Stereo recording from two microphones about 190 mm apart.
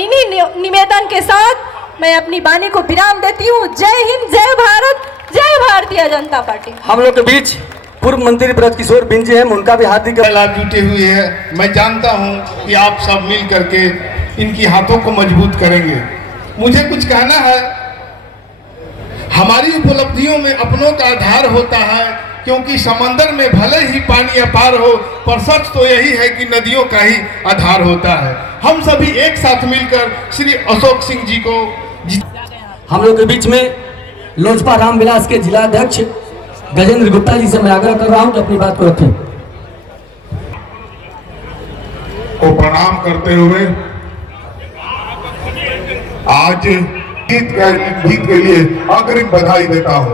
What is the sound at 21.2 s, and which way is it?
A man's voice, 50° left (ahead or behind).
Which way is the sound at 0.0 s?
5° right (ahead or behind).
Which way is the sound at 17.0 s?
40° left (ahead or behind).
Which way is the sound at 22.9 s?
40° left (ahead or behind).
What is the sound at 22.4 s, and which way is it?
A man's voice, 20° left (ahead or behind).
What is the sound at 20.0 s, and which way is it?
A man's voice, 25° left (ahead or behind).